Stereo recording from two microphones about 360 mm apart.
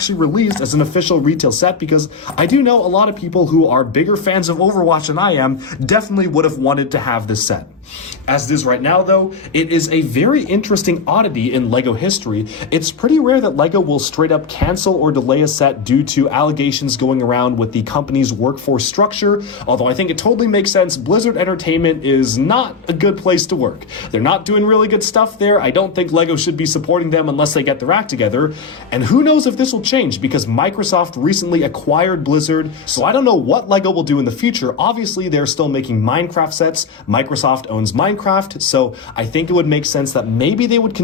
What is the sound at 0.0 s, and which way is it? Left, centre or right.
Speech, centre.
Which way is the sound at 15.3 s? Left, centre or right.
Centre.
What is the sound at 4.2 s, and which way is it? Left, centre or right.
Speech, centre.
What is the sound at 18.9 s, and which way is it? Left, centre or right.
Speech, centre.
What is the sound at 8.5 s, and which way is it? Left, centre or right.
Speech, centre.